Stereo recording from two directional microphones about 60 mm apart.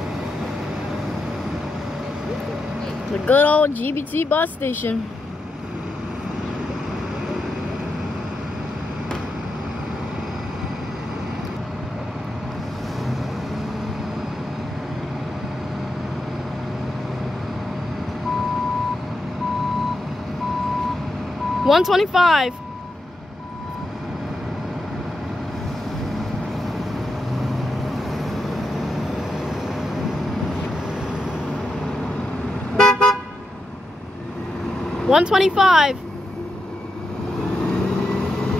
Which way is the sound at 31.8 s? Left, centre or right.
Centre.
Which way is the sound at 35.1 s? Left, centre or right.
Centre.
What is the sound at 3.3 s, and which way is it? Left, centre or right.
Speech, left.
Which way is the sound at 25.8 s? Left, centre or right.
Centre.